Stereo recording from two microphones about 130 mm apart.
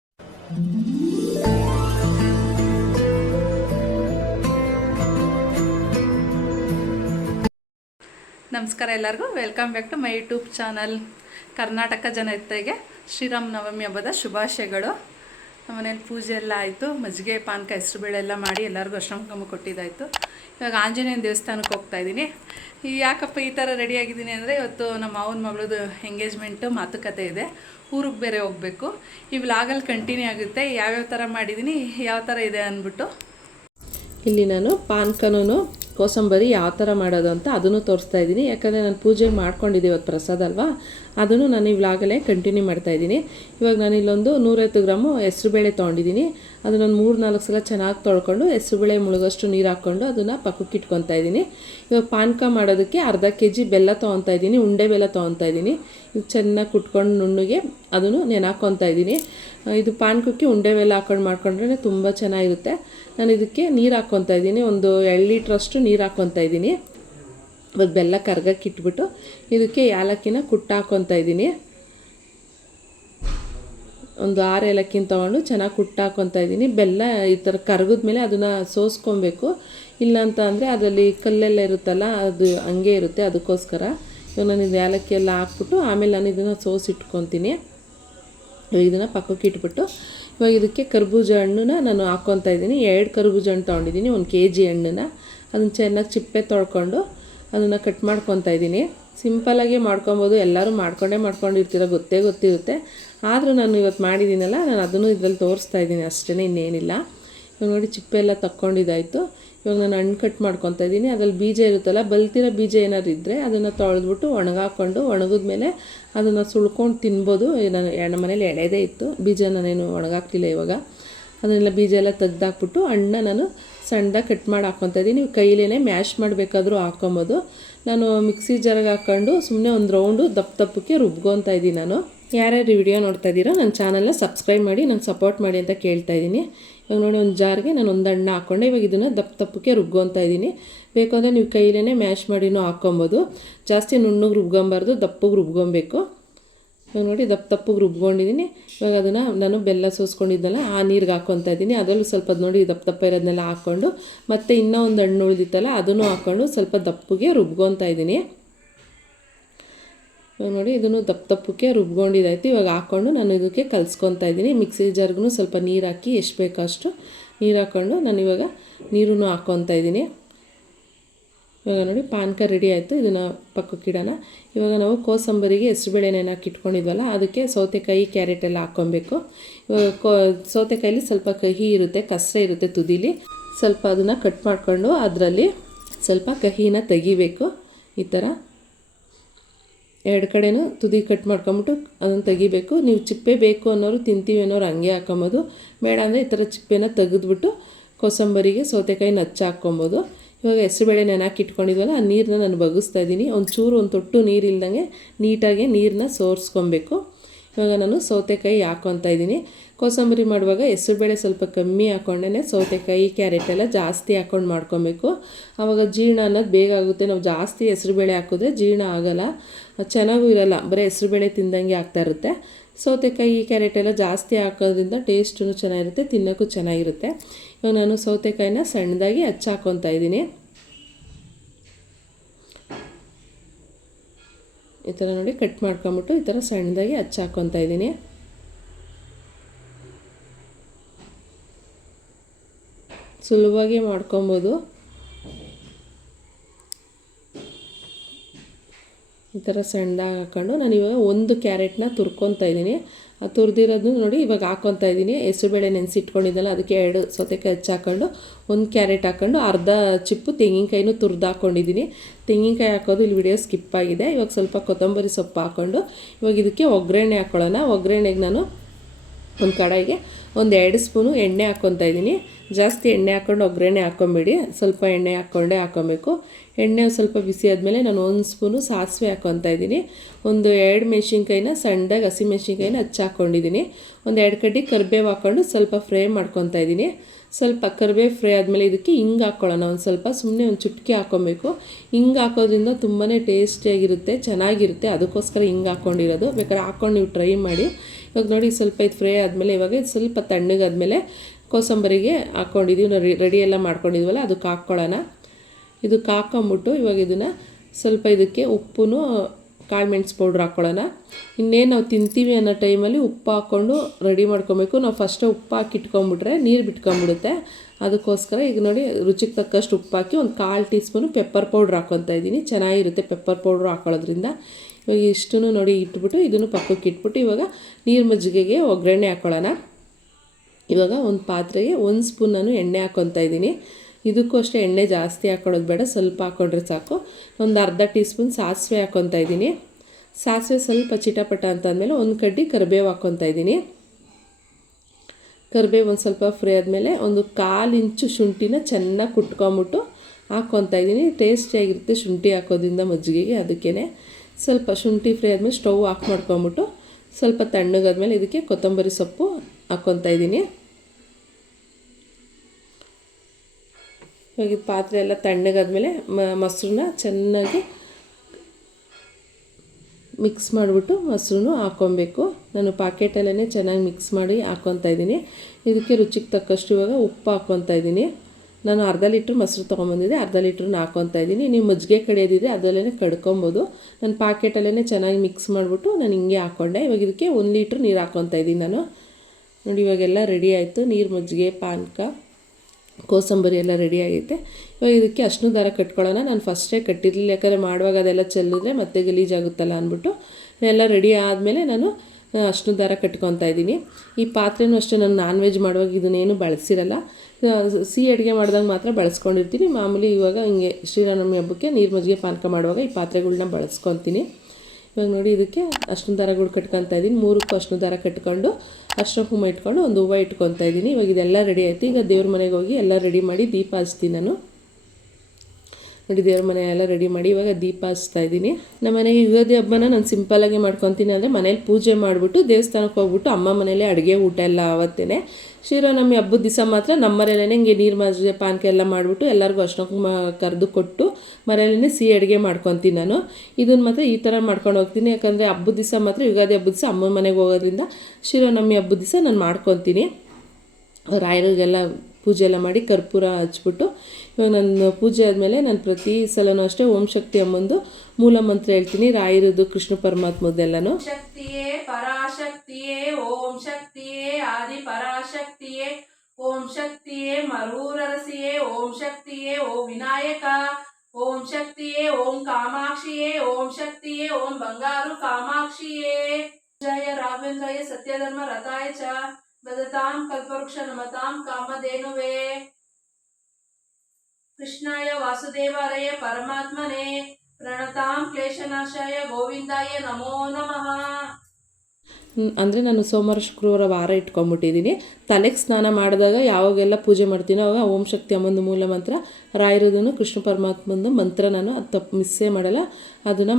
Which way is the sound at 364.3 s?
60° left (ahead or behind).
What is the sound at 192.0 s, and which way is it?
Speech, 45° left (ahead or behind).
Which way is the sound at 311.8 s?
45° left (ahead or behind).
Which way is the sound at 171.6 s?
45° left (ahead or behind).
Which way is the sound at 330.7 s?
45° left (ahead or behind).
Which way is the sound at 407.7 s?
40° left (ahead or behind).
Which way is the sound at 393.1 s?
45° left (ahead or behind).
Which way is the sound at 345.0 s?
50° left (ahead or behind).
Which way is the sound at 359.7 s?
50° left (ahead or behind).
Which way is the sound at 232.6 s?
50° left (ahead or behind).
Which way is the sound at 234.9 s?
45° left (ahead or behind).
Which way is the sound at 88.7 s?
45° left (ahead or behind).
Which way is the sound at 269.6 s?
40° left (ahead or behind).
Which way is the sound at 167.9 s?
45° left (ahead or behind).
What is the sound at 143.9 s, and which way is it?
Speech, 40° left (ahead or behind).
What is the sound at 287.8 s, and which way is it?
A woman's voice, 45° left (ahead or behind).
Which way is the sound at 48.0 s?
45° left (ahead or behind).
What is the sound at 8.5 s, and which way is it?
A woman's voice, 10° right (ahead or behind).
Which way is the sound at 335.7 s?
50° left (ahead or behind).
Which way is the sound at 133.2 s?
60° left (ahead or behind).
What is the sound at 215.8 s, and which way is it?
Speech, 40° left (ahead or behind).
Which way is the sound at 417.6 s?
50° left (ahead or behind).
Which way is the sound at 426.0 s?
45° left (ahead or behind).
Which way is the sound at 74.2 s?
45° left (ahead or behind).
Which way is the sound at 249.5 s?
45° left (ahead or behind).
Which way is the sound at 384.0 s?
45° left (ahead or behind).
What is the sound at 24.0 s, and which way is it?
A man's voice, 5° right (ahead or behind).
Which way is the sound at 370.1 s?
45° left (ahead or behind).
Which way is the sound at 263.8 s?
50° left (ahead or behind).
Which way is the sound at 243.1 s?
45° left (ahead or behind).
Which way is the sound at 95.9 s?
45° left (ahead or behind).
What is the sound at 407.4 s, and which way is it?
A woman's voice, 40° left (ahead or behind).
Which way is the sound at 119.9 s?
45° left (ahead or behind).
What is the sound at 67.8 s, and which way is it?
A woman's voice, 45° left (ahead or behind).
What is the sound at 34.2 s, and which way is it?
Speech, 45° left (ahead or behind).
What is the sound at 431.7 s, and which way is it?
Speech, 45° left (ahead or behind).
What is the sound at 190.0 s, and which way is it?
Speech, 45° left (ahead or behind).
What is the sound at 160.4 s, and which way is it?
Speech, 45° left (ahead or behind).